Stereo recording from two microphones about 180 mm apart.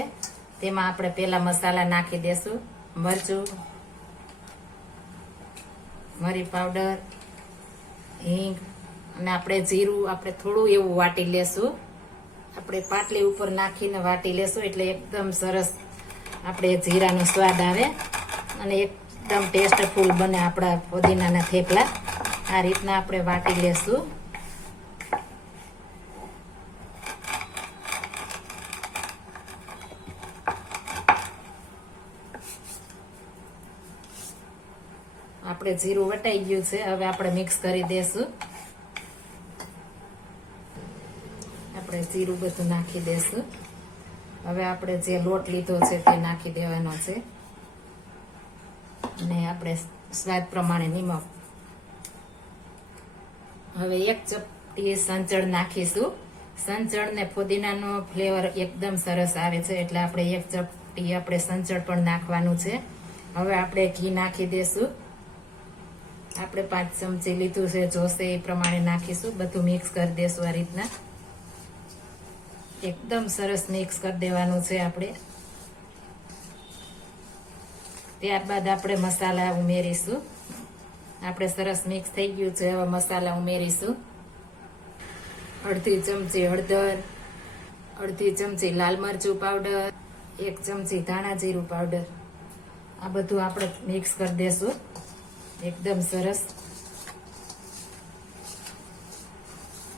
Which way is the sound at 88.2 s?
15° right (ahead or behind).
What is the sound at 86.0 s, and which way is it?
Speech, 20° right (ahead or behind).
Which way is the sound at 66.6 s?
15° right (ahead or behind).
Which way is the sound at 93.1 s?
10° left (ahead or behind).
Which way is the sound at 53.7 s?
30° right (ahead or behind).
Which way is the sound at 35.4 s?
20° right (ahead or behind).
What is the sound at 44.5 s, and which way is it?
A woman's voice, 15° right (ahead or behind).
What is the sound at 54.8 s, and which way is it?
A woman's voice, 10° right (ahead or behind).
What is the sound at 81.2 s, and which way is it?
A woman's voice, centre (ahead or behind).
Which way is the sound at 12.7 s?
20° right (ahead or behind).